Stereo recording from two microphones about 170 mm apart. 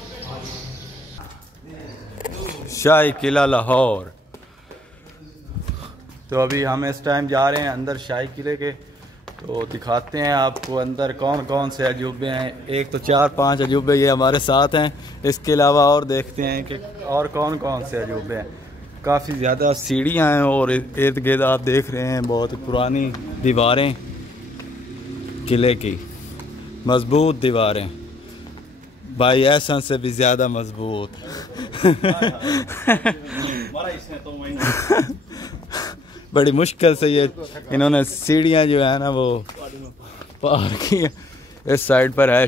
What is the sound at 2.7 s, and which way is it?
Speech, 15° left (ahead or behind).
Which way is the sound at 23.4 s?
40° left (ahead or behind).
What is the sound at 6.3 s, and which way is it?
Speech, 20° right (ahead or behind).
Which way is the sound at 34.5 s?
15° left (ahead or behind).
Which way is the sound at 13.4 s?
25° left (ahead or behind).